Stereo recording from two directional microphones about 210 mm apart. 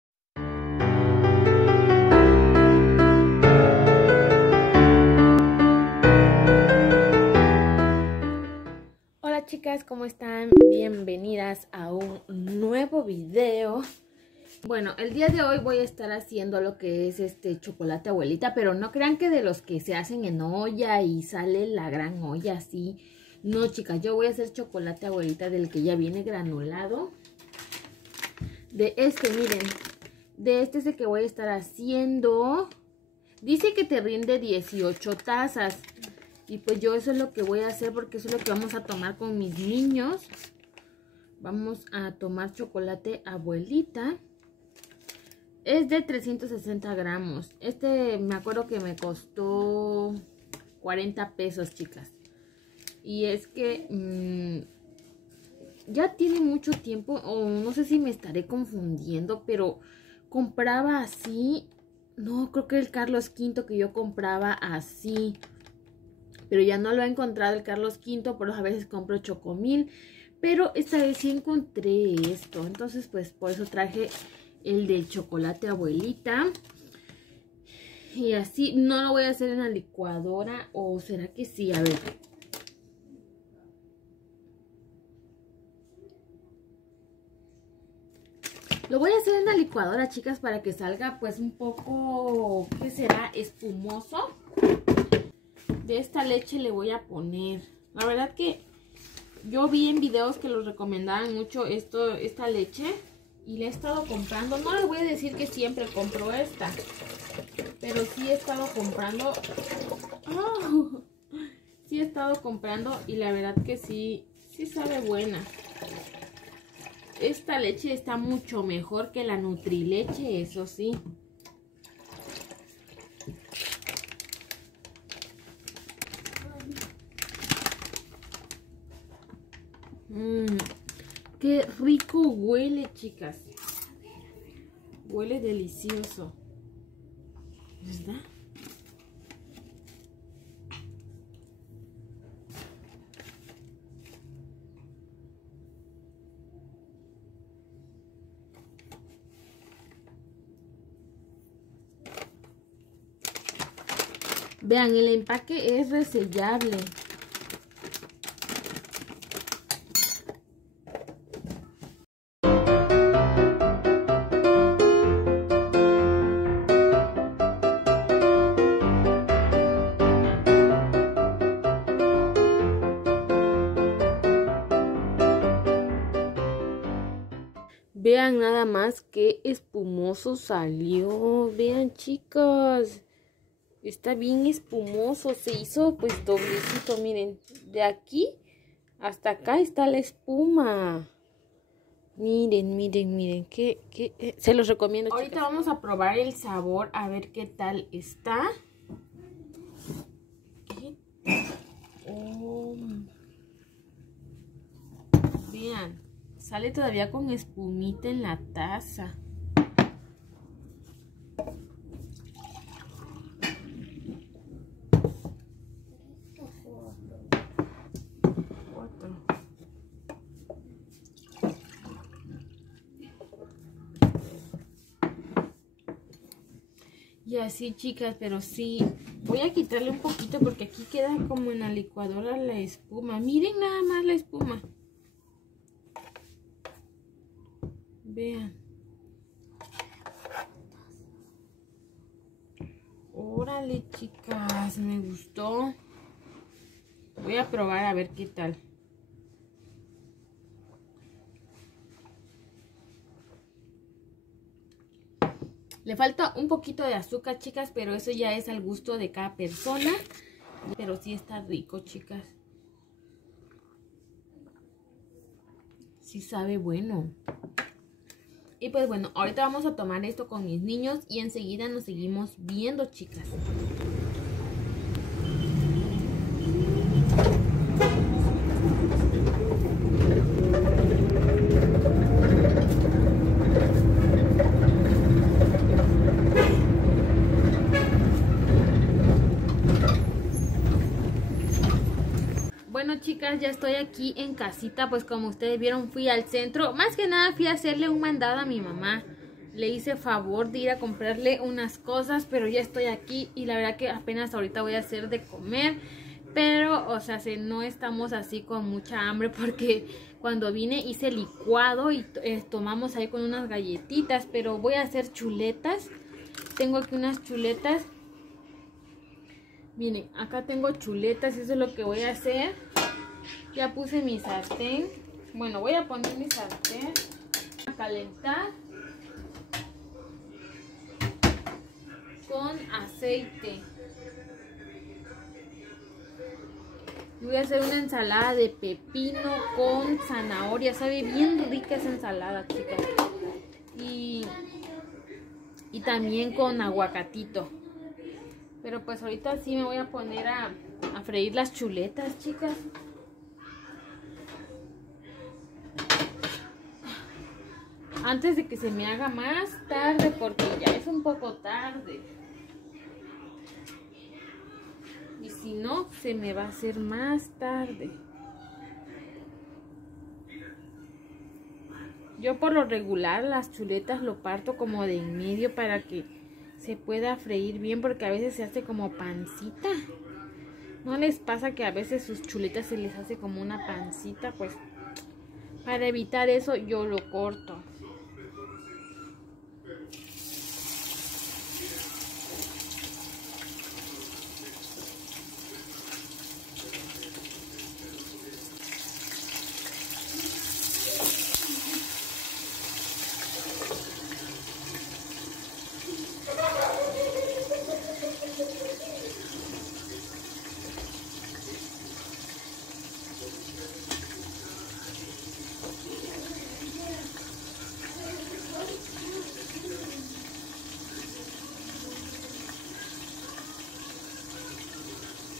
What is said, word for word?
Hola chicas, ¿cómo están? Bienvenidas a un nuevo video. Bueno, el día de hoy voy a estar haciendo lo que es este chocolate abuelita, pero no crean que de los que se hacen en olla y sale la gran olla así. No, chicas, yo voy a hacer chocolate abuelita del que ya viene granulado. De este, miren, de este es el que voy a estar haciendo. Dice que te rinde dieciocho tazas. Y pues yo eso es lo que voy a hacer porque eso es lo que vamos a tomar con mis niños. Vamos a tomar chocolate abuelita. Es de trescientos sesenta gramos. Este me acuerdo que me costó cuarenta pesos, chicas. Y es que mmm, ya tiene mucho tiempo, o no sé si me estaré confundiendo, pero compraba así. No, creo que el Carlos Quinto que yo compraba así. Pero ya no lo he encontrado el Carlos Quinto, por eso a veces compro Chocomil. Pero esta vez sí encontré esto. Entonces, pues, por eso traje el del chocolate abuelita. Y así, no lo voy a hacer en la licuadora. ¿O será que sí? A ver. Lo voy a hacer en la licuadora, chicas, para que salga, pues, un poco, ¿qué será? Espumoso. De esta leche le voy a poner. La verdad que yo vi en videos que los recomendaban mucho esto, esta leche. Y la he estado comprando. No les voy a decir que siempre compro esta. Pero sí he estado comprando. Oh, sí he estado comprando. Y la verdad que sí, sí sabe buena. Esta leche está mucho mejor que la Nutrileche, eso sí. Mmm, qué rico huele, chicas. Huele delicioso, ¿verdad? Vean, el empaque es resellable. Vean nada más qué espumoso salió. Vean, chicas. Está bien espumoso. Se hizo pues doblecito. Miren, de aquí hasta acá está la espuma. Miren, miren, miren. Qué, qué, eh, se los recomiendo, ahorita, chicas. Vamos a probar el sabor. A ver qué tal está. ¿Qué? Oh. Vean. Sale todavía con espumita en la taza. Otro. Y así, chicas, pero sí, voy a quitarle un poquito porque aquí queda como en la licuadora la espuma. Miren nada más la espuma. Vean. Órale, chicas, me gustó. Voy a probar a ver qué tal. Le falta un poquito de azúcar, chicas, pero eso ya es al gusto de cada persona. Pero sí está rico, chicas. Sí sabe bueno. Y pues bueno, ahorita vamos a tomar esto con mis niños y enseguida nos seguimos viendo, chicas. Bueno, chicas, ya estoy aquí en casita. Pues como ustedes vieron, fui al centro. Más que nada fui a hacerle un mandado a mi mamá. Le hice favor de ir a comprarle unas cosas, pero ya estoy aquí. Y la verdad que apenas ahorita voy a hacer de comer. Pero, o sea, no estamos así con mucha hambre porque cuando vine hice licuado y eh, tomamos ahí con unas galletitas. Pero voy a hacer chuletas. Tengo aquí unas chuletas. Miren, acá tengo chuletas y eso es lo que voy a hacer. Ya puse mi sartén. Bueno, voy a poner mi sartén a calentar con aceite. Voy a hacer una ensalada de pepino con zanahoria. Sabe bien rica esa ensalada, chicas. Y, y también con aguacatito. Pero pues ahorita sí me voy a poner a, a freír las chuletas, chicas. Antes de que se me haga más tarde, porque ya es un poco tarde. Y si no, se me va a hacer más tarde. Yo por lo regular las chuletas lo parto como de en medio para que se pueda freír bien, porque a veces se hace como pancita. ¿No les pasa que a veces sus chuletas se les hace como una pancita? Pues para evitar eso yo lo corto.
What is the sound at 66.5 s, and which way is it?
A woman's voice, centre (ahead or behind).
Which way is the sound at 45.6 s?
Centre (ahead or behind).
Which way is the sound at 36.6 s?
Centre (ahead or behind).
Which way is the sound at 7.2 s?
Centre (ahead or behind).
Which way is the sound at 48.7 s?
Centre (ahead or behind).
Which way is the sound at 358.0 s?
10° right (ahead or behind).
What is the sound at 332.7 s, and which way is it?
A woman's voice, centre (ahead or behind).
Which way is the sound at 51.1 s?
Centre (ahead or behind).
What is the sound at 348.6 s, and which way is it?
A woman's voice, 5° left (ahead or behind).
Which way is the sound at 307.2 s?
Centre (ahead or behind).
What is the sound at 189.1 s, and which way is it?
A woman's voice, centre (ahead or behind).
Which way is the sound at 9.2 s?
5° left (ahead or behind).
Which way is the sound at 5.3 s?
Centre (ahead or behind).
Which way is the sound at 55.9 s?
5° left (ahead or behind).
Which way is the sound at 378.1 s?
5° right (ahead or behind).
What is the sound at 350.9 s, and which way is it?
A woman's voice, centre (ahead or behind).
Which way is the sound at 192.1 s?
15° left (ahead or behind).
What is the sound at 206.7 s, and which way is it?
A woman's voice, 10° right (ahead or behind).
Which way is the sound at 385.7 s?
Centre (ahead or behind).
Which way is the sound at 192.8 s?
30° left (ahead or behind).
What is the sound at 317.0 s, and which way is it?
A woman's voice, 5° left (ahead or behind).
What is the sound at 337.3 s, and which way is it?
A woman's voice, 15° right (ahead or behind).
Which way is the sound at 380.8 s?
5° right (ahead or behind).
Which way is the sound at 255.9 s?
Centre (ahead or behind).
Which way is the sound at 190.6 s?
15° left (ahead or behind).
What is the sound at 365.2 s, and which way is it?
A woman's voice, 10° right (ahead or behind).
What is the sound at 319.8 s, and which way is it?
A woman's voice, 20° right (ahead or behind).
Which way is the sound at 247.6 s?
Centre (ahead or behind).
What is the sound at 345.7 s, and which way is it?
A woman's voice, 5° right (ahead or behind).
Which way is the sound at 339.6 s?
Centre (ahead or behind).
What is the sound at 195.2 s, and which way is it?
A woman's voice, centre (ahead or behind).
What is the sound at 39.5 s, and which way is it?
Speech, 15° left (ahead or behind).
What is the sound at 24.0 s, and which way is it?
Speech, 5° left (ahead or behind).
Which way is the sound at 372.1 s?
10° right (ahead or behind).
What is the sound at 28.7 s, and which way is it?
Speech, centre (ahead or behind).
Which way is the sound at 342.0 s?
Centre (ahead or behind).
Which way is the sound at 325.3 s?
10° right (ahead or behind).